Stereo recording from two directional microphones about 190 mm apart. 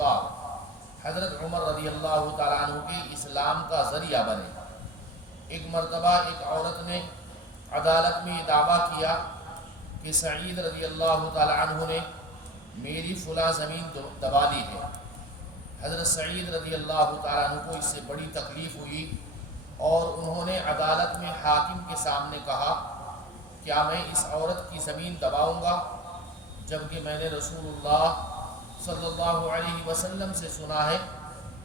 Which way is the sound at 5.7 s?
15° left (ahead or behind).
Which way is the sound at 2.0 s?
15° left (ahead or behind).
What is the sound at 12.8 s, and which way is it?
A man's voice, 15° left (ahead or behind).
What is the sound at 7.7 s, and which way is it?
A man's voice, 15° left (ahead or behind).